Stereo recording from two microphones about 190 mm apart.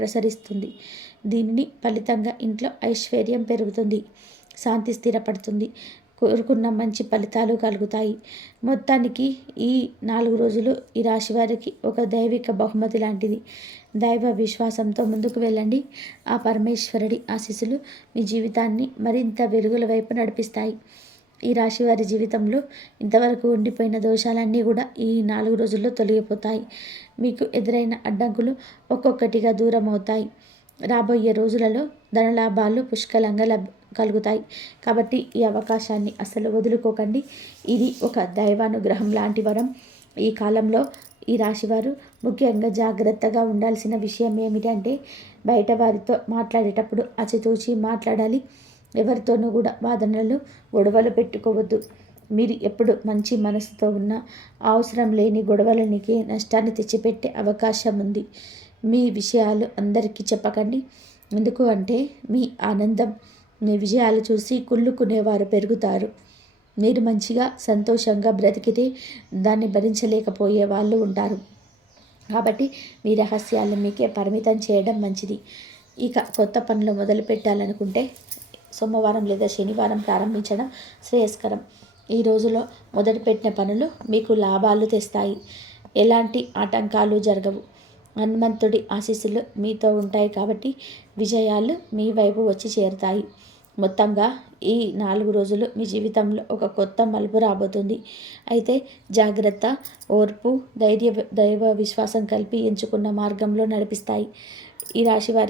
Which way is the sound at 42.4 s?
15° right (ahead or behind).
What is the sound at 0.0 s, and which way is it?
A woman's voice, 15° right (ahead or behind).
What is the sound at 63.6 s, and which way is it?
A woman's voice, 20° right (ahead or behind).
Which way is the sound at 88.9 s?
20° right (ahead or behind).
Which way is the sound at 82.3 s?
20° right (ahead or behind).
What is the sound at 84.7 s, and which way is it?
A woman's voice, 20° right (ahead or behind).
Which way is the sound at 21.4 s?
15° right (ahead or behind).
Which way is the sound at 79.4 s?
20° right (ahead or behind).